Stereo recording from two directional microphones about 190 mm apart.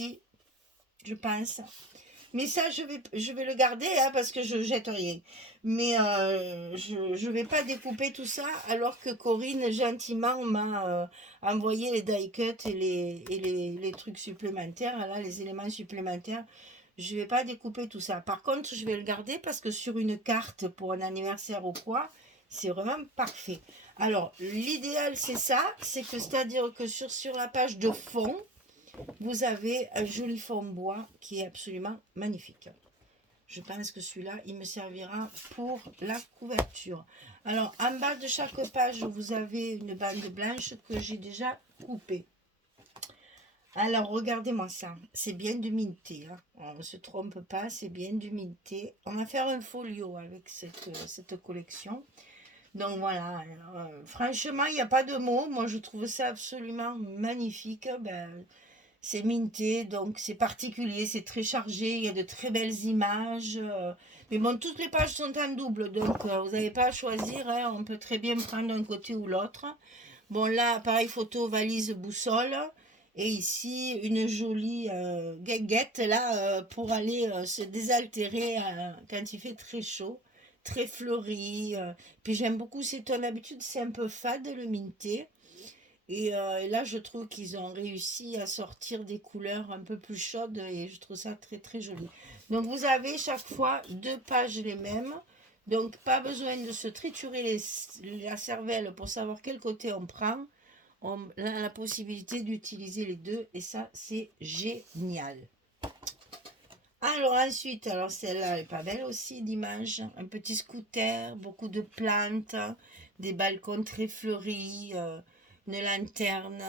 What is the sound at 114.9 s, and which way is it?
Speech, 45° right (ahead or behind).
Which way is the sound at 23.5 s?
35° right (ahead or behind).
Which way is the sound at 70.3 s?
40° right (ahead or behind).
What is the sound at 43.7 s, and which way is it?
Speech, 35° right (ahead or behind).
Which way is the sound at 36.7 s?
40° right (ahead or behind).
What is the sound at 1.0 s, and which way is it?
Speech, 40° right (ahead or behind).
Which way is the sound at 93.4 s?
40° right (ahead or behind).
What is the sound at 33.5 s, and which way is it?
Speech, 40° right (ahead or behind).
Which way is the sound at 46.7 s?
40° right (ahead or behind).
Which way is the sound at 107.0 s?
40° right (ahead or behind).